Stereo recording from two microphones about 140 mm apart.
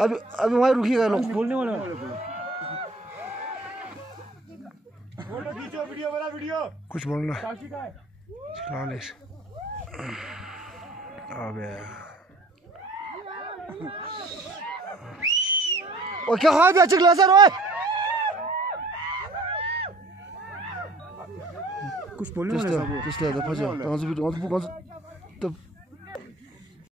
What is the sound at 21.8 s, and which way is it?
Cat, 10° right (ahead or behind).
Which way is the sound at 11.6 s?
5° right (ahead or behind).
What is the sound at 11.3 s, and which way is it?
Speech, 10° left (ahead or behind).